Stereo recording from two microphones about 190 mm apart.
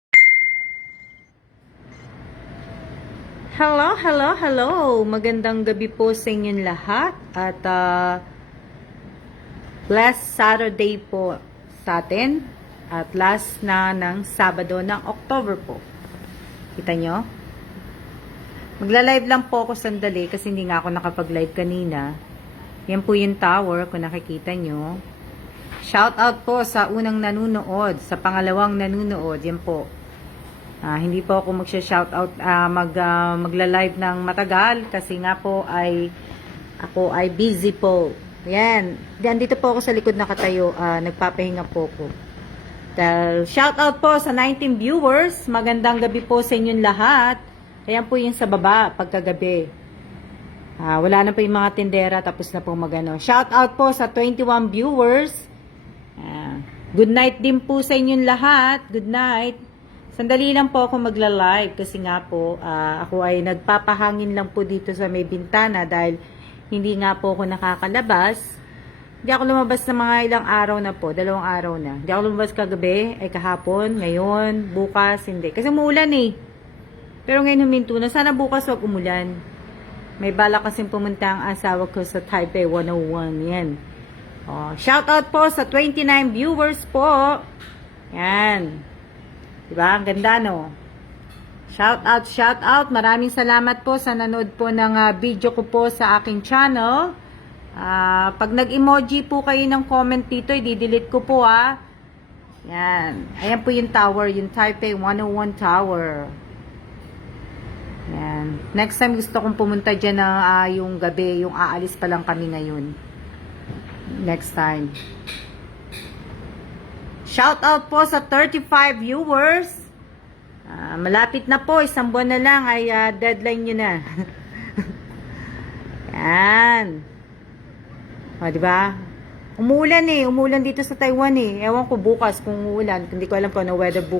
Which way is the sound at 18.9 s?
15° left (ahead or behind).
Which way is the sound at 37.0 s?
15° left (ahead or behind).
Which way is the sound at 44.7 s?
10° left (ahead or behind).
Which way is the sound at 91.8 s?
15° left (ahead or behind).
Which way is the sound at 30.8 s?
10° left (ahead or behind).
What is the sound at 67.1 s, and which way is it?
A woman's voice, 10° left (ahead or behind).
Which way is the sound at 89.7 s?
10° left (ahead or behind).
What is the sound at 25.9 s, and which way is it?
A woman's voice, 10° left (ahead or behind).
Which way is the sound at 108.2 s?
15° left (ahead or behind).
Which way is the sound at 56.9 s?
25° left (ahead or behind).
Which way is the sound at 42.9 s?
10° left (ahead or behind).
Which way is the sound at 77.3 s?
25° left (ahead or behind).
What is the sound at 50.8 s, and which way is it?
A woman's voice, 25° left (ahead or behind).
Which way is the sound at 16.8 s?
5° left (ahead or behind).